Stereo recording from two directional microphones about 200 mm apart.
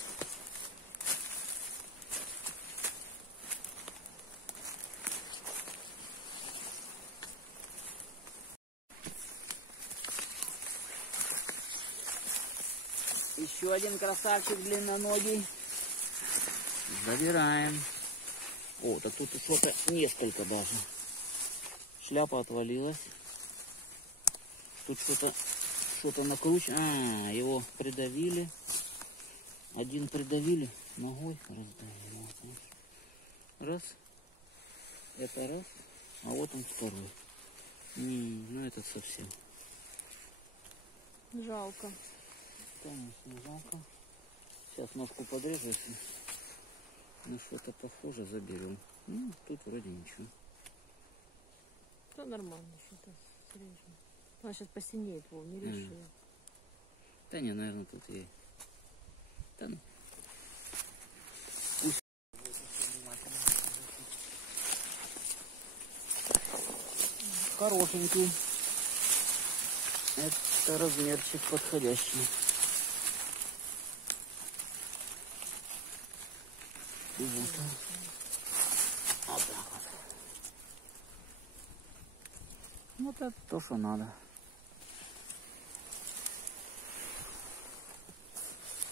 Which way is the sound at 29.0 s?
15° left (ahead or behind).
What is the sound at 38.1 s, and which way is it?
Speech, 45° left (ahead or behind).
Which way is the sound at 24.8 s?
40° left (ahead or behind).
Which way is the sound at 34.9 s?
55° left (ahead or behind).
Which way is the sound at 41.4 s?
15° left (ahead or behind).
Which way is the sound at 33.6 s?
50° left (ahead or behind).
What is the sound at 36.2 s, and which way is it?
Speech, 50° left (ahead or behind).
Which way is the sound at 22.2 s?
40° left (ahead or behind).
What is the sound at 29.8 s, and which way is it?
Speech, 40° left (ahead or behind).